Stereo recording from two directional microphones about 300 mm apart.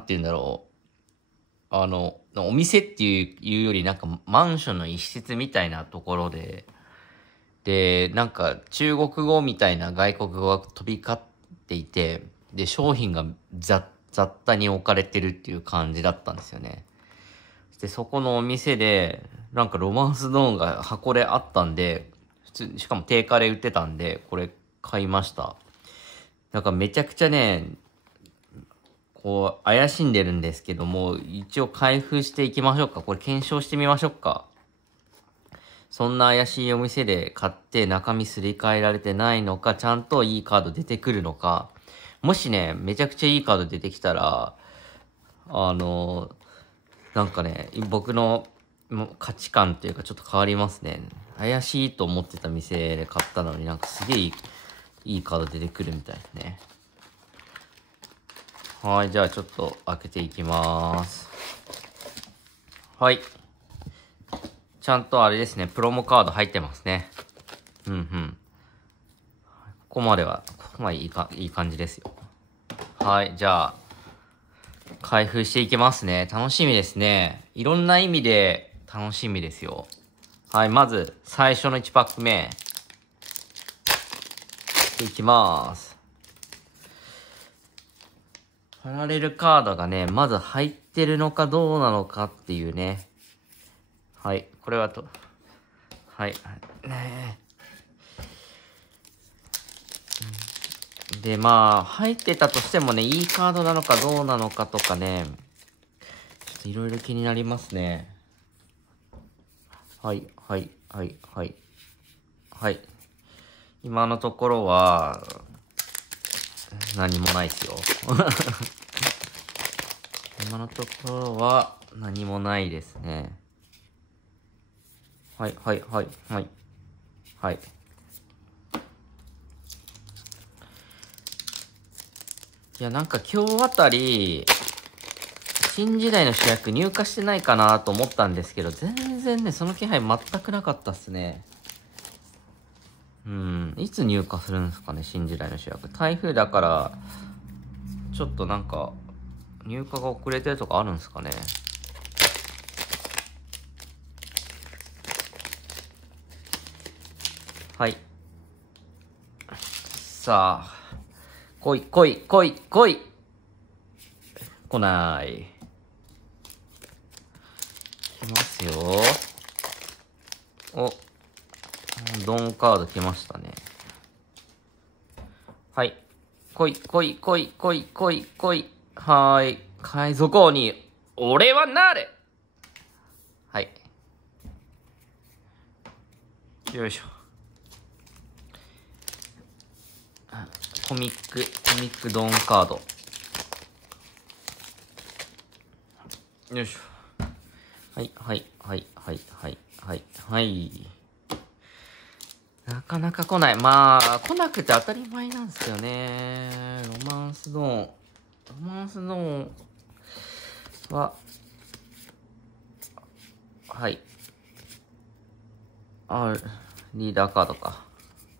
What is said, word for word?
て言うんだろう。あの、お店っていうよりなんかマンションの一室みたいなところで、で、なんか中国語みたいな外国語が飛び交っていて、で、商品が雑、雑多に置かれてるっていう感じだったんですよね。で、そこのお店で、なんかロマンスドーンが箱であったんで、普通、しかも定価で売ってたんで、これ買いました。なんかめちゃくちゃね、こう、怪しんでるんですけども、一応開封していきましょうか。これ検証してみましょうか。そんな怪しいお店で買って中身すり替えられてないのか、ちゃんといいカード出てくるのか。もしね、めちゃくちゃいいカード出てきたら、あの、なんかね、僕の価値観っていうかちょっと変わりますね。怪しいと思ってた店で買ったのになんかすげえいい、いいカード出てくるみたいですね。はい、じゃあちょっと開けていきます。はい。ちゃんとあれですね、プロモカード入ってますね。うんうん。ここまでは、ここまでいいか、いい感じですよ。はい、じゃあ、開封していきますね。楽しみですね。いろんな意味で楽しみですよ。はい、まず、最初のいちパック目。いきます。パラレルカードがね、まず入ってるのかどうなのかっていうね。はい、これはと、はい、ねで、まあ、入ってたとしてもね、いいカードなのかどうなのかとかね、ちょっといろいろ気になりますね。はい、はい、はい、はい。はい。今のところは、何もないですよ。今のところは、何もないですね。はい、はい、はい、はい。はい。いや、なんか今日あたり、新時代の主役入荷してないかなと思ったんですけど、全然ね、その気配全くなかったっすね。うん、いつ入荷するんですかね、新時代の主役。台風だから、ちょっとなんか、入荷が遅れてるとかあるんですかね。はい。さあ。来い、来い、来い、来い来ない。来ますよ。お。ドンカード来ましたね。はい。来い、来い、来い、来い、来い、来い。はーい。海賊王に、俺はなれ！はい。よいしょ。コミック、コミックドンカード。よいしょ。はい、はい、はい、はい、はい、はい、はい。なかなか来ない。まあ、来なくて当たり前なんですよね。ロマンスドーン。ロマンスドーンは、はい。あ、リーダーカードか。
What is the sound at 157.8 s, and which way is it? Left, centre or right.
Speech, centre.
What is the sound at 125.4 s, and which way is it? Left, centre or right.
Speech, centre.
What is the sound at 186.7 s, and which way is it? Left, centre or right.
Speech, centre.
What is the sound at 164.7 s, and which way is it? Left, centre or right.
Speech, centre.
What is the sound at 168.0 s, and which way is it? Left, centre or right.
Crumpling, centre.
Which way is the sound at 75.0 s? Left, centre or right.
Centre.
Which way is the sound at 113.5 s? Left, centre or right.
Centre.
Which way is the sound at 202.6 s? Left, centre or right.
Centre.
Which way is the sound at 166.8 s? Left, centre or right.
Centre.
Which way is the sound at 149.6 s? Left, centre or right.
Centre.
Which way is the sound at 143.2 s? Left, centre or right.
Centre.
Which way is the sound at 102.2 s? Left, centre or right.
Centre.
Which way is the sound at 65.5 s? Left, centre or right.
Centre.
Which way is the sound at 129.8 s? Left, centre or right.
Centre.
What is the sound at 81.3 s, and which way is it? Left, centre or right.
Crumpling, centre.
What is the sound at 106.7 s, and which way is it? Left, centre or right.
Speech, centre.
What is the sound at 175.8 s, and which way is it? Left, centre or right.
Speech, centre.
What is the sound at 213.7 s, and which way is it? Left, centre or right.
Shuffling cards, centre.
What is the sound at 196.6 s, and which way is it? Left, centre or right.
Speech, centre.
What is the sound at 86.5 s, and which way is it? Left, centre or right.
Typing, centre.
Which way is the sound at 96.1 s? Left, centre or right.
Centre.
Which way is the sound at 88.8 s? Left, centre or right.
Centre.